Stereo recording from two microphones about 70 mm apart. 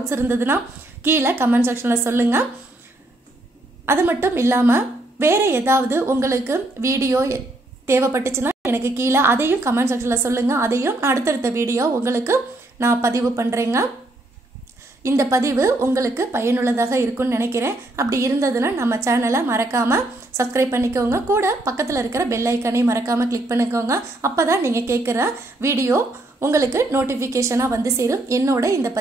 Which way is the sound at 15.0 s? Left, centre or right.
Right.